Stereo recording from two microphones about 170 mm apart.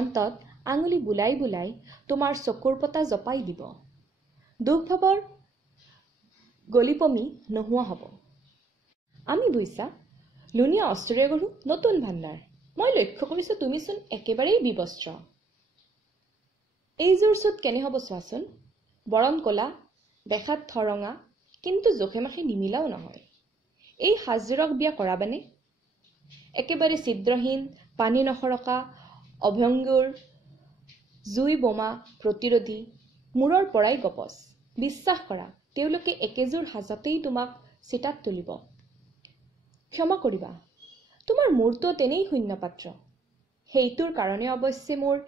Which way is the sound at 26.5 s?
25° right (ahead or behind).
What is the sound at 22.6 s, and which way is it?
A woman's voice, 20° right (ahead or behind).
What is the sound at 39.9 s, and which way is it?
A woman's voice, 20° right (ahead or behind).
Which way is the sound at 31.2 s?
20° right (ahead or behind).